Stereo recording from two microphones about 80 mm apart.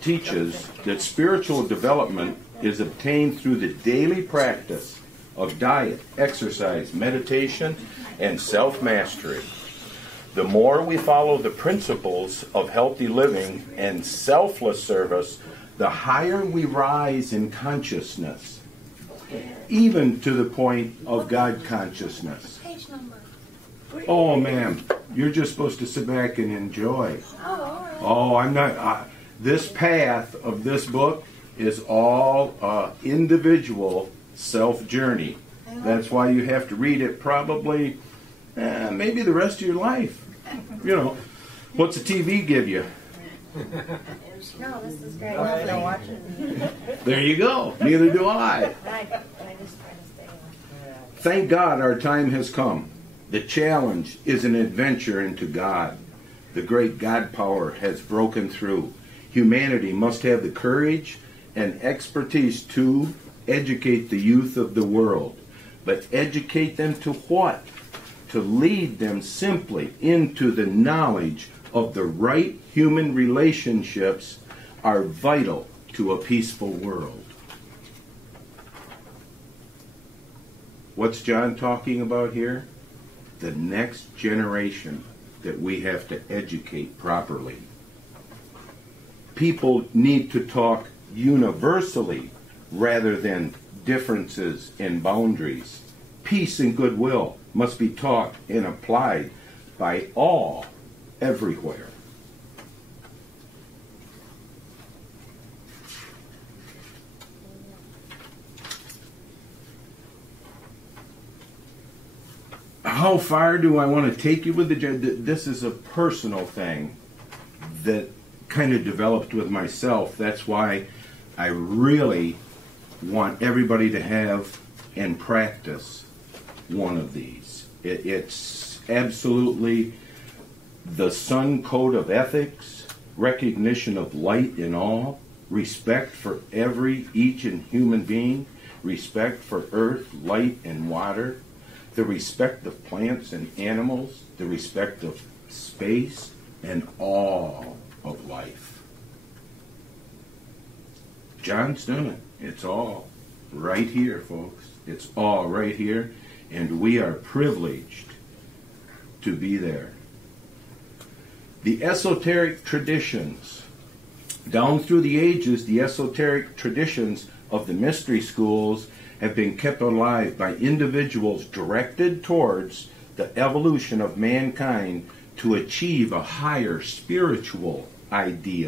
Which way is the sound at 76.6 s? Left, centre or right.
Right.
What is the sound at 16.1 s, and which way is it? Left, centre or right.
Speech, right.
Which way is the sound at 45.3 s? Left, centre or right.
Left.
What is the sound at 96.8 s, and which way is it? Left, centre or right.
Speech, centre.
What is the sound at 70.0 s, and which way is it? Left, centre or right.
Speech, centre.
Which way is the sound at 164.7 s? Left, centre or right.
Centre.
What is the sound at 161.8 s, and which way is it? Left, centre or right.
Speech, centre.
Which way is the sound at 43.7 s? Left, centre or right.
Left.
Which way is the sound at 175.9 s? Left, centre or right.
Centre.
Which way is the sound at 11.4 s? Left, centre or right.
Right.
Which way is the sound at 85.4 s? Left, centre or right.
Centre.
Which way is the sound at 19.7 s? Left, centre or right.
Centre.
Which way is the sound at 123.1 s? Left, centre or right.
Centre.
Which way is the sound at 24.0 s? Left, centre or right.
Centre.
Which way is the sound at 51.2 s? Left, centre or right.
Centre.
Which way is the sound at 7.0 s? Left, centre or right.
Right.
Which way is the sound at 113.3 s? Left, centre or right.
Centre.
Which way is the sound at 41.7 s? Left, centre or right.
Centre.